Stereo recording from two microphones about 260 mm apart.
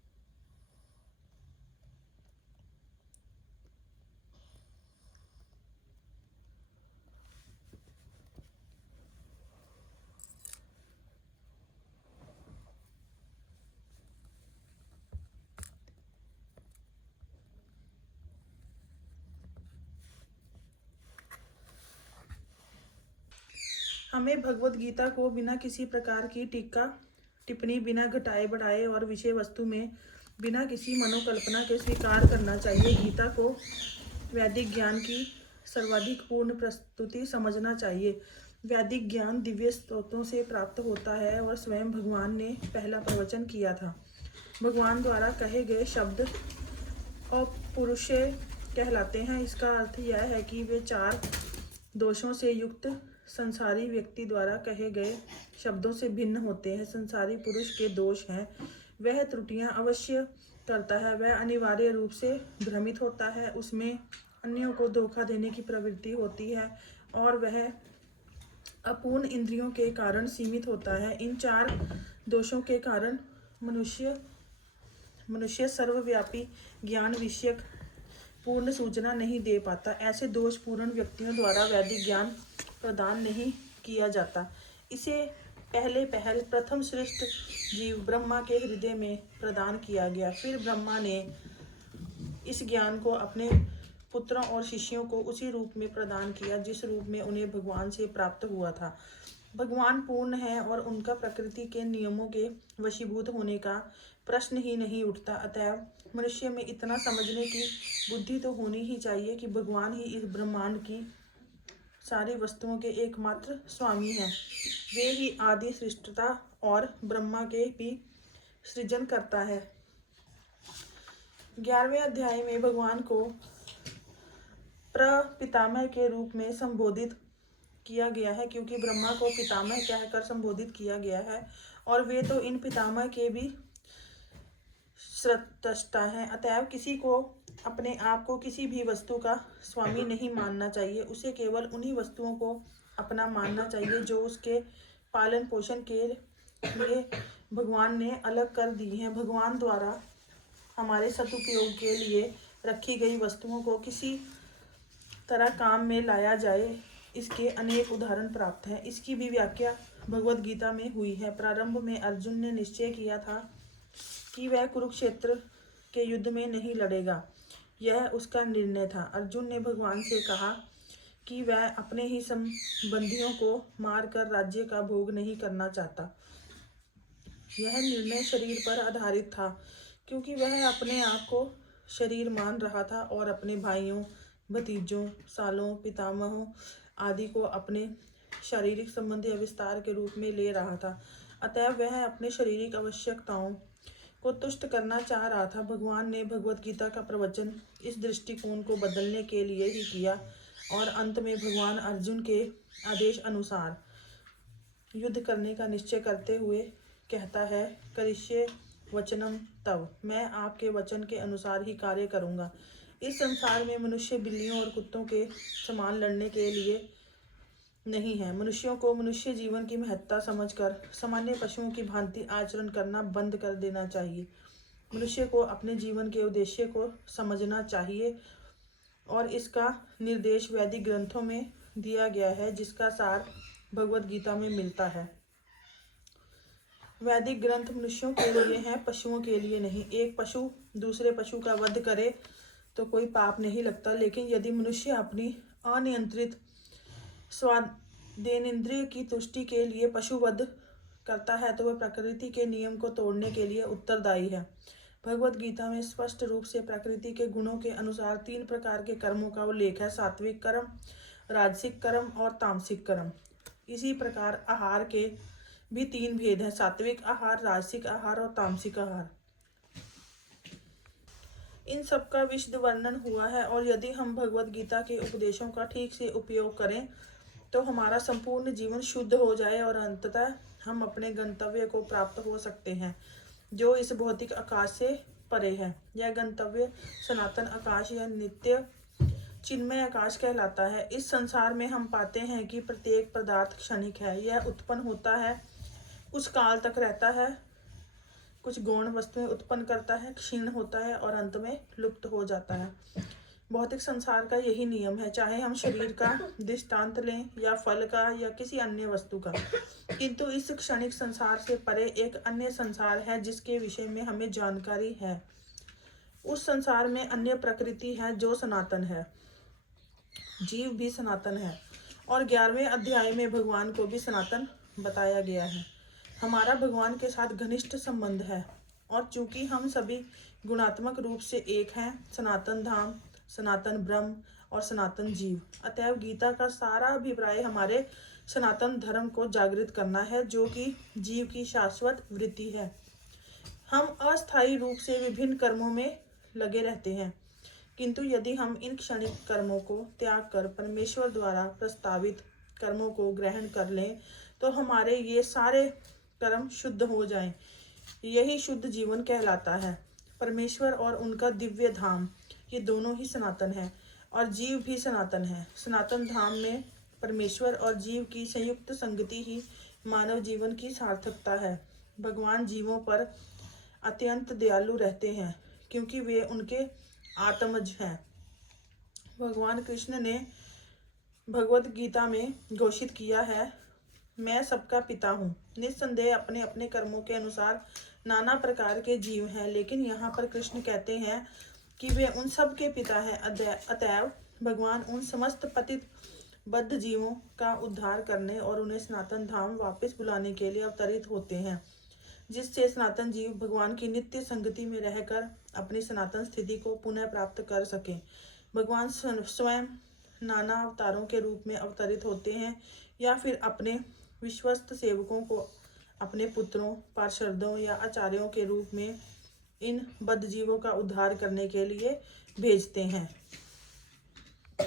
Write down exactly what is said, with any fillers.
हमें भगवत गीता को बिना किसी प्रकार की टीका टिप्पणी, बिना घटाए बढ़ाए और विषय वस्तु में बिना किसी मनोकल्पना के स्वीकार करना चाहिए। गीता को वैदिक ज्ञान की सर्वाधिक पूर्ण प्रस्तुति समझना चाहिए। वैदिक ज्ञान दिव्य स्रोतों से प्राप्त होता है और स्वयं भगवान ने पहला प्रवचन किया था। भगवान द्वारा कहे गए शब्द अपौरुषेय कहलाते हैं। इसका अर्थ यह है कि वे चार दोषों से युक्त संसारी व्यक्ति द्वारा कहे गए शब्दों से भिन्न होते हैं। संसारी पुरुष के दोष हैं, वह त्रुटियां अवश्य करता है, वह अनिवार्य रूप से भ्रमित होता है, उसमें अन्यों को धोखा देने की प्रवृत्ति होती है और वह अपूर्ण इंद्रियों के कारण सीमित होता है। इन चार दोषों के कारण मनुष्य मनुष्य सर्वव्यापी ज्ञान विषयक पूर्ण सूचना नहीं दे पाता। ऐसे दोषपूर्ण व्यक्तियों द्वारा वैदिक ज्ञान प्रदान नहीं किया जाता। इसे पहले पहल प्रथम सृष्ट जीव ब्रह्मा के हृदय में प्रदान किया गया। फिर ब्रह्मा ने इस ज्ञान को अपने पुत्रों और शिष्यों को उसी रूप में प्रदान किया जिस रूप में उन्हें भगवान से प्राप्त हुआ था। भगवान पूर्ण है और उनका प्रकृति के नियमों के वशीभूत होने का प्रश्न ही नहीं उठता। अतएव मनुष्य में इतना समझने की बुद्धि तो होनी ही चाहिए कि भगवान ही इस ब्रह्मांड की सारी वस्तुओं के एकमात्र स्वामी हैं। वे ही आदि सृष्टता और ब्रह्मा के भी सृजन करता है। ग्यारहवें अध्याय में भगवान को प्रपितामह के रूप में संबोधित किया गया है, क्योंकि ब्रह्मा को पितामह कहकर संबोधित किया गया है और वे तो इन पितामह के भी स्रष्टा हैं। अतएव किसी को अपने आप को किसी भी वस्तु का स्वामी नहीं मानना चाहिए। उसे केवल उन्हीं वस्तुओं को अपना मानना चाहिए जो उसके पालन पोषण के लिए भगवान ने अलग कर दी हैं। भगवान द्वारा हमारे सदुपयोग के लिए रखी गई वस्तुओं को किसी तरह काम में लाया जाए, इसके अनेक उदाहरण प्राप्त हैं। इसकी भी व्याख्या भगवत गीता में हुई है। प्रारंभ में अर्जुन ने निश्चय किया था कि वह कुरुक्षेत्र के युद्ध में नहीं लड़ेगा। यह उसका निर्णय था। अर्जुन ने भगवान से कहा कि वह अपने ही संबंधियों को मारकर राज्य का भोग नहीं करना चाहता। यह निर्णय शरीर पर आधारित था, क्योंकि वह अपने आप को शरीर मान रहा था और अपने भाइयों, भतीजों, सालों, पितामहों आदि को अपने शारीरिक संबंधी विस्तार के रूप में ले रहा था। अतएव वह अपने शारीरिक आवश्यकताओं को तुष्ट करना चाह रहा था। भगवान ने भगवत गीता का प्रवचन इस दृष्टिकोण को बदलने के लिए ही किया और अंत में भगवान अर्जुन के आदेश अनुसार युद्ध करने का निश्चय करते हुए कहता है, करिष्ये वचनम तव, मैं आपके वचन के अनुसार ही कार्य करूँगा। इस संसार में मनुष्य बिल्लियों और कुत्तों के समान लड़ने के लिए नहीं है। मनुष्यों को मनुष्य जीवन की महत्ता समझकर सामान्य पशुओं की भांति आचरण करना बंद कर देना चाहिए। मनुष्य को अपने जीवन के उद्देश्य को समझना चाहिए और इसका निर्देश वैदिक ग्रंथों में दिया गया है, जिसका सार भगवत गीता में मिलता है। वैदिक ग्रंथ मनुष्यों के लिए हैं, पशुओं के लिए नहीं। एक पशु दूसरे पशु का वध करे तो कोई पाप नहीं लगता, लेकिन यदि मनुष्य अपनी अनियंत्रित स्वादेंद्रिय की तुष्टि के लिए पशुवध करता है तो वह प्रकृति के नियम को तोड़ने के लिए उत्तरदायी है। भगवत गीता में स्पष्ट रूप से प्रकृति के गुणों के अनुसार तीन प्रकार के कर्मों का उल्लेख है: सात्विक कर्म, राजसिक कर्म और तामसिक कर्म। इसी प्रकार आहार के भी तीन भेद हैं: सात्विक आहार, राजसिक आहार और तामसिक आहार। इन सब का विशद वर्णन हुआ है और यदि हम भगवत गीता के उपदेशों का ठीक से उपयोग करें तो हमारा संपूर्ण जीवन शुद्ध हो जाए और अंततः हम अपने गंतव्य को प्राप्त हो सकते हैं, जो इस भौतिक आकाश से परे है। यह गंतव्य सनातन आकाश या नित्य चिन्मय आकाश कहलाता है। इस संसार में हम पाते हैं कि प्रत्येक पदार्थ क्षणिक है। यह उत्पन्न होता है, कुछ काल तक रहता है, कुछ गौण वस्तुएं उत्पन्न करता है, क्षीण होता है और अंत में लुप्त हो जाता है। भौतिक संसार का यही नियम है, चाहे हम शरीर का दृष्टांत लें या फल का या किसी अन्य वस्तु का। किंतु इस क्षणिक संसार से परे एक अन्य संसार है जिसके विषय में हमें जानकारी है। उस संसार में अन्य प्रकृति है जो सनातन है, जीव भी सनातन है और ग्यारहवें अध्याय में भगवान को भी सनातन बताया गया है। हमारा भगवान के साथ घनिष्ठ संबंध है और चूंकि हम सभी गुणात्मक रूप से एक हैं, सनातन धाम, सनातन ब्रह्म और सनातन जीव, अतएव गीता का सारा अभिप्राय हमारे सनातन धर्म को जागृत करना है, जो कि जीव की शाश्वत वृत्ति है। हम अस्थायी रूप से विभिन्न कर्मों में लगे रहते हैं, किंतु यदि हम इन क्षणिक कर्मों को त्याग कर परमेश्वर द्वारा प्रस्तावित कर्मों को ग्रहण कर लें तो हमारे ये सारे कर्म शुद्ध हो जाएं। यही शुद्ध जीवन कहलाता है। परमेश्वर और उनका दिव्य धाम ये दोनों ही सनातन है और जीव भी सनातन है। सनातन धाम में परमेश्वर और जीव की संयुक्त संगति ही मानव जीवन की सार्थकता है। भगवान जीवों पर अत्यंत दयालु रहते हैं क्योंकि वे उनके आत्मज हैं। भगवान कृष्ण ने भगवत गीता में घोषित किया है, मैं सबका पिता हूँ। निस्संदेह अपने अपने कर्मों के अनुसार नाना प्रकार के जीव हैं, लेकिन यहाँ पर कृष्ण कहते हैं कि वे उन सब के पिता हैं। अतएव भगवान उन समस्त पतित बद्ध जीवों का उद्धार करने और उन्हें सनातन धाम वापस बुलाने के लिए अवतरित होते हैं, जिससे सनातन जीव भगवान की नित्य संगति में रहकर अपनी सनातन स्थिति को पुनः प्राप्त कर सकें। भगवान स्वयं नाना अवतारों के रूप में अवतरित होते हैं या फिर अपने विश्वस्त सेवकों को अपने पुत्रों, पार्षदों या आचार्यों के रूप में इन बद्ध जीवों का उद्धार करने के लिए भेजते हैं।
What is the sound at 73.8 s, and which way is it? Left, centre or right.
A woman's voice, left.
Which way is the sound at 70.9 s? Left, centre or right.
Left.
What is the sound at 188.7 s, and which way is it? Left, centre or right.
Speech, left.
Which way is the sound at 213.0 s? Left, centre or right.
Left.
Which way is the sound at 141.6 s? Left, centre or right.
Left.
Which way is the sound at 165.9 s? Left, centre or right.
Left.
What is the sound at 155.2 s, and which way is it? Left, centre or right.
Speech, left.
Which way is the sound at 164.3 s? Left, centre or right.
Left.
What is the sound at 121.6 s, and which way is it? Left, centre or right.
Speech, left.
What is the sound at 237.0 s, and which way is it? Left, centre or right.
Speech, left.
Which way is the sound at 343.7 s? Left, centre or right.
Left.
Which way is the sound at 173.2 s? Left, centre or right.
Left.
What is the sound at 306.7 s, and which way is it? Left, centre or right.
Speech, left.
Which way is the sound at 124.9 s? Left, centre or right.
Left.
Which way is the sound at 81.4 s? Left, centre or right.
Left.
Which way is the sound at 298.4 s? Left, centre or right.
Left.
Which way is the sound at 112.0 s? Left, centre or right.
Left.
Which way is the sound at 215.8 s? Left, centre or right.
Left.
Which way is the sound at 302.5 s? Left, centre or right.
Left.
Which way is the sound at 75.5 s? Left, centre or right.
Left.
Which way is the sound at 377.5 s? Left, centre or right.
Left.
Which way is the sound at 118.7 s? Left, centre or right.
Left.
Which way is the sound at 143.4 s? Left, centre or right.
Left.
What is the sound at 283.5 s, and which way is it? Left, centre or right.
A woman's voice, left.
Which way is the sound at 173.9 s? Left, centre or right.
Left.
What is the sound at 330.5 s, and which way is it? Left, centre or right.
A woman's voice, left.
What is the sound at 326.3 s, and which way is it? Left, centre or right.
Speech, left.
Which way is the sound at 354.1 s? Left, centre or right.
Left.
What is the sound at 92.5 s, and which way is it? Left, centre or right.
A woman's voice, left.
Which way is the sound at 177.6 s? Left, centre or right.
Left.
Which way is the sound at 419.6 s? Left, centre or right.
Left.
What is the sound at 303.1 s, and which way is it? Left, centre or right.
A woman's voice, left.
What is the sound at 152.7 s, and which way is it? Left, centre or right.
Speech, left.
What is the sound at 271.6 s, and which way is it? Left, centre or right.
A woman's voice, left.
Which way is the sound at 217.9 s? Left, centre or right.
Left.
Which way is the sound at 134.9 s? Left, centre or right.
Left.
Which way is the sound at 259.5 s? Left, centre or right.
Left.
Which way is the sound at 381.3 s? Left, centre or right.
Left.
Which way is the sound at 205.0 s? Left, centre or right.
Left.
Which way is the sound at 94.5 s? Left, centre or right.
Left.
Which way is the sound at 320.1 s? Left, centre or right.
Left.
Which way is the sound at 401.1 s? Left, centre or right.
Left.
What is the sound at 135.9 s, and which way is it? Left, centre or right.
Speech, left.